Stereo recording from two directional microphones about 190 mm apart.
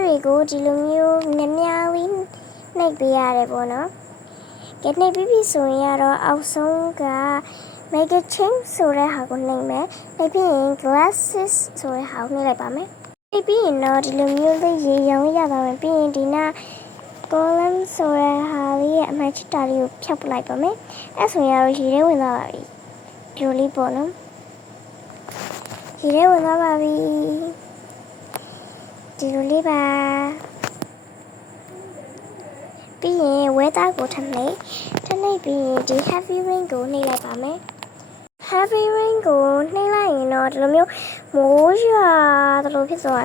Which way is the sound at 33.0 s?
20° left (ahead or behind).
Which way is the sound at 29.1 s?
15° left (ahead or behind).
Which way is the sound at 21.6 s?
5° left (ahead or behind).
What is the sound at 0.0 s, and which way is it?
Speech, 20° left (ahead or behind).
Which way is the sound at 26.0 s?
15° left (ahead or behind).